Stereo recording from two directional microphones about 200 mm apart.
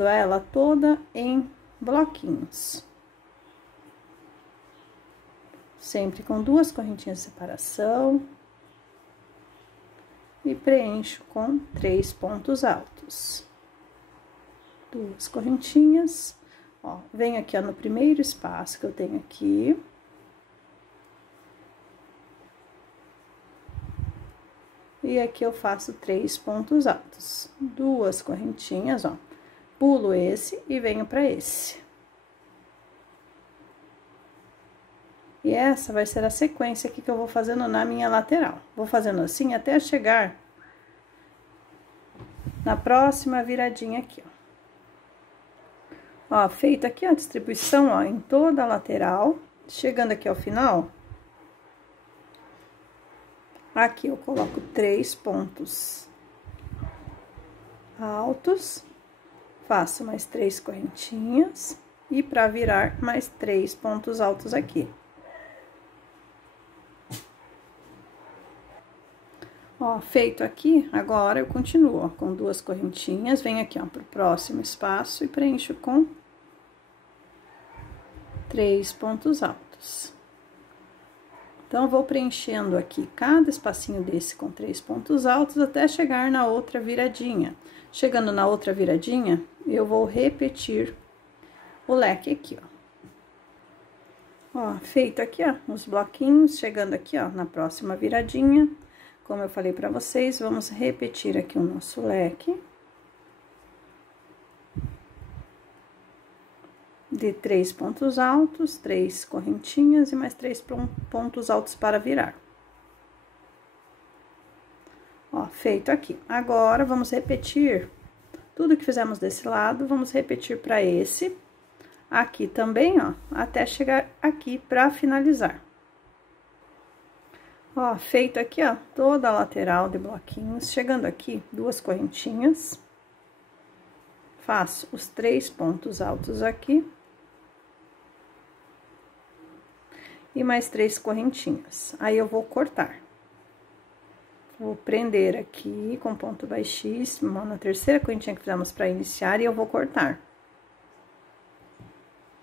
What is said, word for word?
ela toda em bloquinhos. Sempre com duas correntinhas de separação. E preencho com três pontos altos. Duas correntinhas. Ó, venho aqui, ó, no primeiro espaço que eu tenho aqui. E aqui eu faço três pontos altos. Duas correntinhas, ó. Pulo esse e venho pra esse. E essa vai ser a sequência aqui que eu vou fazendo na minha lateral. Vou fazendo assim até chegar na próxima viradinha aqui, ó. Ó, feita aqui a distribuição, ó, em toda a lateral. Chegando aqui ao final, aqui eu coloco três pontos altos, faço mais três correntinhas e pra virar mais três pontos altos aqui. Ó, feito aqui, agora eu continuo, ó, com duas correntinhas, venho aqui, ó, pro próximo espaço e preencho com três pontos altos. Então, vou preenchendo aqui cada espacinho desse com três pontos altos até chegar na outra viradinha. Chegando na outra viradinha, eu vou repetir o leque aqui, ó. Ó, feito aqui, ó, os bloquinhos, chegando aqui, ó, na próxima viradinha. Como eu falei pra vocês, vamos repetir aqui o nosso leque. De três pontos altos, três correntinhas e mais três pontos altos para virar. Ó, feito aqui. Agora, vamos repetir tudo que fizemos desse lado, vamos repetir para esse. Aqui também, ó, até chegar aqui pra finalizar. Ó, feito aqui, ó, toda a lateral de bloquinhos, chegando aqui, duas correntinhas. Faço os três pontos altos aqui. E mais três correntinhas. Aí, eu vou cortar. Vou prender aqui com ponto baixíssimo, na terceira correntinha que fizemos para iniciar, e eu vou cortar.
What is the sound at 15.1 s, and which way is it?
Speech, 20° left (ahead or behind).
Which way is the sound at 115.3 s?
15° left (ahead or behind).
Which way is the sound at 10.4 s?
15° left (ahead or behind).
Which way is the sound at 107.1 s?
15° left (ahead or behind).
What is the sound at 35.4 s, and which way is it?
Speech, 15° left (ahead or behind).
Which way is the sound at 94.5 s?
10° left (ahead or behind).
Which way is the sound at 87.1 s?
20° left (ahead or behind).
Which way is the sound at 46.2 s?
10° left (ahead or behind).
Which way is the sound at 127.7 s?
5° left (ahead or behind).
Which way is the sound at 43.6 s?
10° left (ahead or behind).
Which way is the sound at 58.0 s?
15° left (ahead or behind).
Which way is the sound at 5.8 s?
20° left (ahead or behind).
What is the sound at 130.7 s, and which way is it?
Speech, 10° left (ahead or behind).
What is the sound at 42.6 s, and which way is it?
Speech, 15° left (ahead or behind).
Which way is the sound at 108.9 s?
10° left (ahead or behind).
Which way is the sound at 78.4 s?
20° left (ahead or behind).